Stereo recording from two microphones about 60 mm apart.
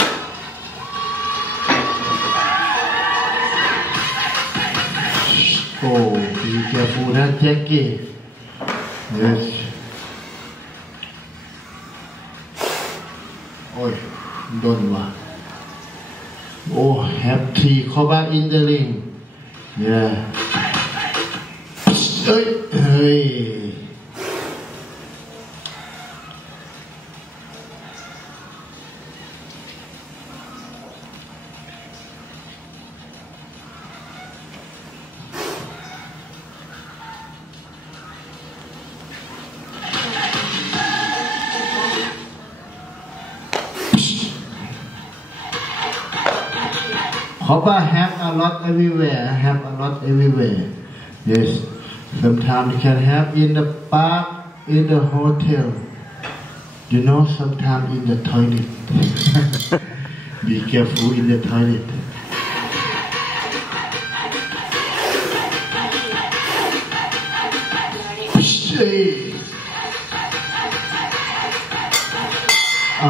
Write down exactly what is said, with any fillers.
Oh, be careful now, Jackie. Yes. Oh, don't want. Oh, have three cover in the ring. Yeah. Hey, hey. Cover have a lot everywhere, have a lot everywhere. Yes, sometimes you can have in the park, in the hotel. You know, sometimes in the toilet. Be careful in the toilet.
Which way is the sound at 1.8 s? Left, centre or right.
Right.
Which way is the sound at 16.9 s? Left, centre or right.
Left.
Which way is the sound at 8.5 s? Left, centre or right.
Left.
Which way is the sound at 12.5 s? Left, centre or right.
Centre.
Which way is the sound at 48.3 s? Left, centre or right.
Left.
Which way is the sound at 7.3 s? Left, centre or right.
Left.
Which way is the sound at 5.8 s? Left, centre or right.
Right.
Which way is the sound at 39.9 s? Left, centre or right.
Right.